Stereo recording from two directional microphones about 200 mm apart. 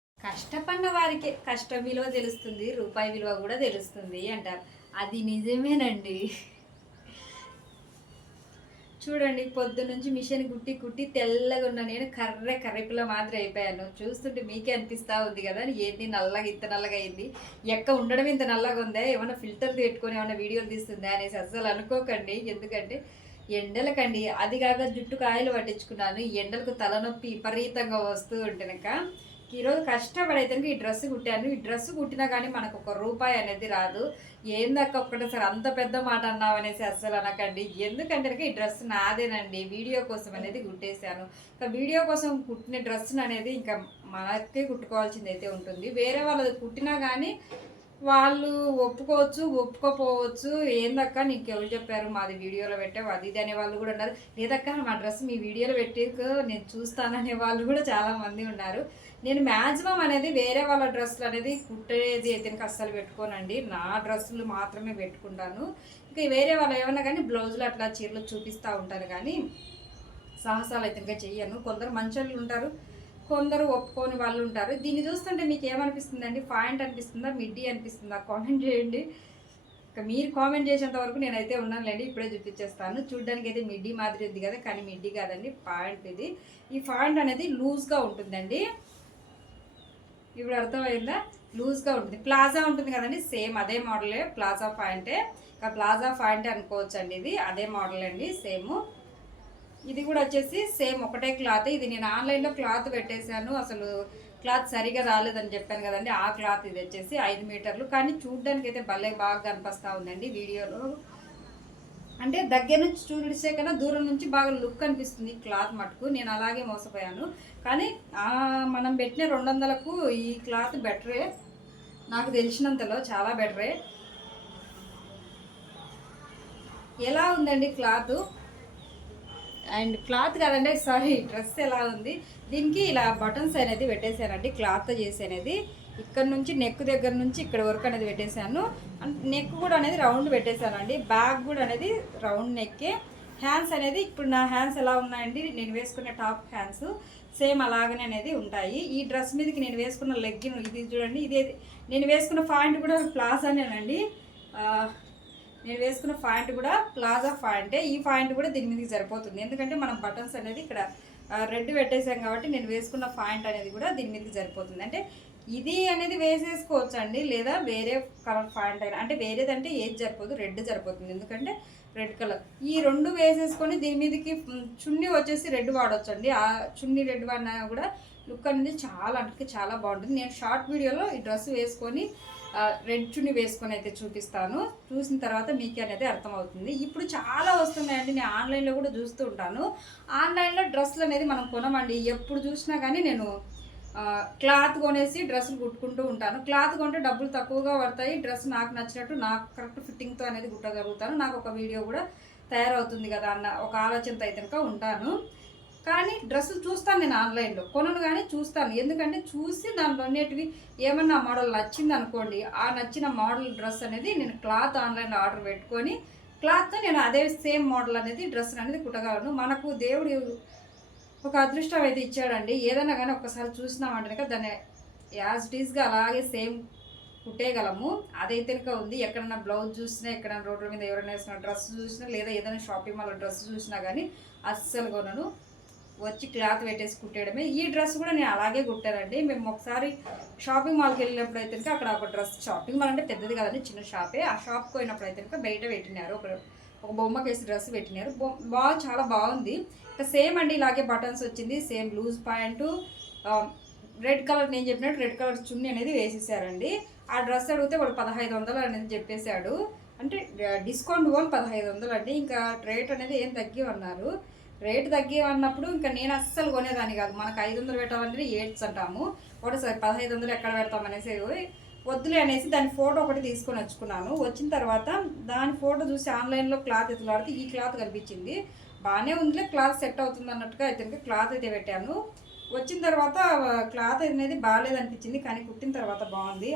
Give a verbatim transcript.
కష్టపడిన వారికి కష్టం విలువ తెలుస్తుంది, రూపాయి విలువ కూడా తెలుస్తుంది అంటారు. అది నిజమేనండి. చూడండి, పొద్దు నుంచి మిషన్ కుట్టి కుట్టి తెల్లగా ఉన్న నేను కర్రె కర్రెపిల్ల మాదిరి అయిపోయాను. చూస్తుంటే మీకే అనిపిస్తూ ఉంది కదా, ఏంది నల్లగా ఇంత నల్లగా అయింది, ఎక్క ఉండడం ఇంత నల్లగా ఉందా, ఏమైనా ఫిల్టర్ పెట్టుకొని ఏమైనా వీడియోలు తీస్తుందా అనేసి అసలు అనుకోకండి. ఎందుకంటే ఎండలకండి, అది కాక జుట్టు కాయలు పట్టించుకున్నాను. ఎండలకు తలనొప్పి విపరీతంగా వస్తూ ఉంటేనక ఈరోజు కష్టపడైతే ఈ డ్రెస్ కుట్టాను. ఈ డ్రెస్ కుట్టినా కానీ మనకు ఒక రూపాయి అనేది రాదు. ఏందక్క ఒక్కటేసారి అంత పెద్ద మాట అన్నావు అనేసి అస్సలు అనకండి. ఎందుకంటే ఈ డ్రెస్ నాదేనండి, వీడియో కోసం అనేది కుట్టేశాను. ఇంకా వీడియో కోసం కుట్టిన డ్రెస్ అనేది ఇంకా మనకే కుట్టుకోవాల్సింది అయితే ఉంటుంది. వేరే వాళ్ళది కుట్టినా కానీ వాళ్ళు ఒప్పుకోవచ్చు, ఒప్పుకోపోవచ్చు. ఏందక్క నీకు ఎవరు చెప్పారు మాది వీడియోలో పెట్టావు అది ఇది అనే వాళ్ళు కూడా ఉన్నారు. లేదక్క మా డ్రెస్ మీ వీడియోలో పెట్టి నేను చూస్తాననే వాళ్ళు కూడా చాలామంది ఉన్నారు. నేను మ్యాక్సిమం అనేది వేరే వాళ్ళ డ్రెస్సులు అనేది కుట్టేది అయితే అస్సలు పెట్టుకోనండి, నా డ్రెస్సులు మాత్రమే పెట్టుకుంటాను. ఇంకా వేరే వాళ్ళు ఏమన్నా కానీ బ్లౌజులు అట్లా చీరలు చూపిస్తూ ఉంటాను, కానీ సాహసాలు అయితే ఇంకా చెయ్యను. కొందరు మంచోళ్ళు ఉంటారు, కొందరు ఒప్పుకోని వాళ్ళు ఉంటారు. దీన్ని చూస్తుంటే మీకు ఏమనిపిస్తుంది అండి, పాయింట్ అనిపిస్తుందా, మిడ్డీ అనిపిస్తుందా, కామెంట్ చేయండి. ఇంకా మీరు కామెంట్ చేసేంత వరకు నేనైతే ఉన్నానులేండి. ఇప్పుడే చూపించేస్తాను. చూడడానికి అయితే మిడ్డీ మాదిరి ఉంది కదా, కానీ మిడ్డీ కాదండి, పాయింట్ ఇది. ఈ పాయింట్ అనేది లూజ్గా ఉంటుందండి. ఇప్పుడు అర్థమైందా, లూజ్గా ఉంటుంది. ప్లాజా ఉంటుంది కదండి, సేమ్ అదే మోడలే, ప్లాజా పాయింటే. ఇంకా ప్లాజా పాయింటే అనుకోవచ్చు అండి, ఇది అదే మోడల్ అండి, సేమ్. ఇది కూడా వచ్చేసి సేమ్ ఒకటే క్లాత్. ఇది నేను ఆన్లైన్లో క్లాత్ పెట్టేశాను, అసలు క్లాత్ సరిగా రాలేదని చెప్పాను కదండి, ఆ క్లాత్ ఇది వచ్చేసి ఐదు మీటర్లు. కానీ చూడడానికి అయితే భలే బాగా కనిపిస్తూ ఉందండి వీడియోలో. అంటే దగ్గర నుంచి చూడిసే కన్నా దూరం నుంచి బాగా లుక్ అనిపిస్తుంది క్లాత్ మటుకు. నేను అలాగే మోసపోయాను, కానీ మనం పెట్టిన రెండు వందలకు ఈ క్లాత్ బెటరే, నాకు తెలిసినంతలో చాలా బెటరే. ఎలా ఉందండి క్లాత్, అండ్ క్లాత్ కాదండి సారీ డ్రెస్ ఎలా ఉంది. దీనికి ఇలా బటన్స్ అనేది పెట్టేశానండి, క్లాత్ చేసి అనేది ఇక్కడ నుంచి నెక్ దగ్గర నుంచి ఇక్కడ వరకు అనేది పెట్టేశాను. నెక్ కూడా అనేది రౌండ్ పెట్టేశానండి, బ్యాక్ కూడా అనేది రౌండ్ నెక్కే. హ్యాండ్స్ అనేది ఇప్పుడు నా హ్యాండ్స్ ఎలా ఉన్నాయండి, నేను వేసుకునే టాప్ హ్యాండ్స్ సేమ్ అలాగనే అనేది ఉంటాయి. ఈ డ్రెస్ మీదకి నేను వేసుకున్న లెగ్గిన్ ఇది చూడండి, ఇదే నేను వేసుకున్న ప్యాంట్ కూడా ప్లాజానేనండి. నేను వేసుకున్న ప్యాంట్ కూడా ప్లాజా ప్యాంటే. ఈ ప్యాంట్ కూడా దీని మీదకి సరిపోతుంది, ఎందుకంటే మనం బటన్స్ అనేది ఇక్కడ రెడ్ పెట్టేసాం కాబట్టి నేను వేసుకున్న ప్యాంట్ అనేది కూడా దీని మీదకి సరిపోతుంది. అంటే ఇది అనేది వేసేసుకోవచ్చు అండి, లేదా వేరే కలర్ ప్యాంట్ అయినా, అంటే వేరేదంటే ఏది సరిపోదు, రెడ్ సరిపోతుంది, ఎందుకంటే రెడ్ కలర్. ఈ రెండు వేసేసుకొని దీని మీదకి చున్నీ వచ్చేసి రెడ్ వాడవచ్చు అండి. ఆ చున్నీ రెడ్ వాడినా కూడా లుక్ అనేది చాలా అంటే చాలా బాగుంటుంది. నేను షార్ట్ వీడియోలో ఈ డ్రెస్ వేసుకొని రెడ్ చున్నీ వేసుకొని అయితే చూపిస్తాను, చూసిన తర్వాత మీకు అనేది అర్థమవుతుంది. ఇప్పుడు చాలా వస్తున్నాయండి, నేను ఆన్లైన్లో కూడా చూస్తూ ఉంటాను. ఆన్లైన్లో డ్రెస్సులు అనేది మనం కొనమండి, ఎప్పుడు చూసినా కానీ నేను క్లాత్ కొనేసి డ్రెస్సులు కుట్టుకుంటూ ఉంటాను. క్లాత్ కొంటే డబ్బులు తక్కువగా పడతాయి, డ్రెస్ నాకు నచ్చినట్టు నాకు కరెక్ట్ ఫిట్టింగ్తో అనేది కుట్టగలుగుతాను, నాకు ఒక వీడియో కూడా తయారవుతుంది కదా అన్న ఒక ఆలోచనతో అయితే కనుక ఉంటాను. కానీ డ్రెస్సులు చూస్తాను నేను ఆన్లైన్లో, కొనను కానీ చూస్తాను. ఎందుకంటే చూసి దాంట్లో అన్నిటివి ఏమన్నా మోడల్ నచ్చింది అనుకోండి, ఆ నచ్చిన మోడల్ డ్రెస్ అనేది నేను క్లాత్ ఆన్లైన్లో ఆర్డర్ పెట్టుకొని క్లాత్తో నేను అదే సేమ్ మోడల్ అనేది డ్రెస్ అనేది కుట్టగలను. మనకు దేవుడు ఒక అదృష్టం అయితే ఇచ్చాడండి, ఏదైనా కానీ ఒక్కసారి చూసినామంటే కనుక దాన్ని యాజ్ ఇట్ ఈస్గా అలాగే సేమ్ కుట్టేయగలము. అదైతే కనుక ఉంది. ఎక్కడైనా బ్లౌజ్ చూసినా, ఎక్కడైనా రోడ్ల మీద ఎవరైనా వేసిన డ్రెస్ చూసినా, లేదా ఏదైనా షాపింగ్ మాల్లో డ్రెస్ చూసినా కానీ అస్సలు కొనను, వచ్చి క్లాత్ పెట్టేసి కుట్టేయడమే. ఈ డ్రెస్ కూడా నేను అలాగే కుట్టానండి. మేము ఒకసారి షాపింగ్ మాల్కి వెళ్ళినప్పుడు అయితే కనుక అక్కడ ఒక డ్రెస్, షాపింగ్ మాల్ అంటే పెద్దది కదండి, చిన్న షాపే, ఆ షాప్కి పోయినప్పుడు అయితే కనుక బయట పెట్టినారు, ఒక ఒక బొమ్మకేసి డ్రెస్ పెట్టినారు, బాగా చాలా బాగుంది. ఇంకా సేమ్ అండి ఇలాగే బటన్స్ వచ్చింది, same loose pant, red colour నేను చెప్పినట్టు రెడ్ కలర్ చున్నీ అనేది వేసేసారండి. ఆ డ్రెస్ అడిగితే వాడు పదహైదు వందలు అనేది చెప్పేశాడు, అంటే డిస్కౌంట్ పోని పదహైదు వందలు అండి. ఇంకా రేట్ అనేది ఏం తగ్గివన్నారు, రేటు తగ్గివన్నప్పుడు ఇంకా నేను అస్సలు కొనేదాన్ని కాదు. మనకు ఐదు వందలు పెట్టాలంటే ఏడ్స్ అంటాము, ఒకటేసారి పదహైదు వందలు ఎక్కడ పెడతామనేసి వద్దులే అనేసి దాని ఫోటో ఒకటి తీసుకొని వచ్చుకున్నాను. వచ్చిన తర్వాత దాని ఫోటో చూసి ఆన్లైన్లో క్లాత్ ఎత్తులాడితే ఈ క్లాత్ కనిపించింది, బాగానే ఉందిలే క్లాత్ సెట్ అవుతుంది అన్నట్టుగా అయితే క్లాత్ అయితే పెట్టాను. వచ్చిన తర్వాత క్లాత్ అనేది బాగాలేదనిపించింది, కానీ కుట్టిన తర్వాత బాగుంది.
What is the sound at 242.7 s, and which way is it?
A woman's voice, centre (ahead or behind).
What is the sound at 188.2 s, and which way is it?
A woman's voice, centre (ahead or behind).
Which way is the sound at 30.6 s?
5° left (ahead or behind).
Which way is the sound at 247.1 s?
5° left (ahead or behind).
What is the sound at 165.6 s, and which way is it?
A woman's voice, centre (ahead or behind).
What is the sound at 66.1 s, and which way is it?
Speech, 5° left (ahead or behind).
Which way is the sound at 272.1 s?
Centre (ahead or behind).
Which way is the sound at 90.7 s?
5° left (ahead or behind).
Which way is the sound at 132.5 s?
Centre (ahead or behind).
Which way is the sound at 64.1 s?
5° left (ahead or behind).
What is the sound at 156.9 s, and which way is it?
A woman's voice, 5° left (ahead or behind).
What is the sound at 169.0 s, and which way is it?
A woman's voice, 5° left (ahead or behind).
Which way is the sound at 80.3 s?
5° left (ahead or behind).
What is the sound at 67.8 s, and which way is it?
Speech, 5° left (ahead or behind).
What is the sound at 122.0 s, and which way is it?
A woman's voice, 5° left (ahead or behind).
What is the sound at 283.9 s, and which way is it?
A woman's voice, 5° left (ahead or behind).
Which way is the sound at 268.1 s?
5° left (ahead or behind).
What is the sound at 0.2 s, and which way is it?
A woman's voice, centre (ahead or behind).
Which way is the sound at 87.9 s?
5° left (ahead or behind).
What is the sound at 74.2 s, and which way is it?
A woman's voice, 5° left (ahead or behind).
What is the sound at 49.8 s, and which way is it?
A woman's voice, 5° left (ahead or behind).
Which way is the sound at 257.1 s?
5° left (ahead or behind).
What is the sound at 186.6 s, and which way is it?
A woman's voice, centre (ahead or behind).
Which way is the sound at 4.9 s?
Centre (ahead or behind).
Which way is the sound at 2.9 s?
5° left (ahead or behind).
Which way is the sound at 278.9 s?
Centre (ahead or behind).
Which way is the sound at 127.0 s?
5° left (ahead or behind).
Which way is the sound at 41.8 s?
5° left (ahead or behind).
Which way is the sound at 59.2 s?
5° left (ahead or behind).